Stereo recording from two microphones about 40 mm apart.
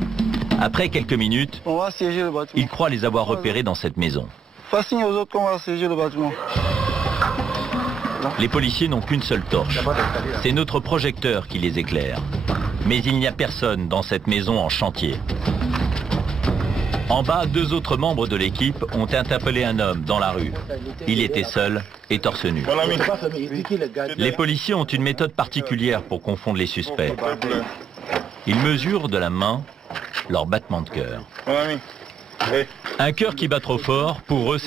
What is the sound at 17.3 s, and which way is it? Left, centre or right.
Speech, centre.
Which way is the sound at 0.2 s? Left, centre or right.
Centre.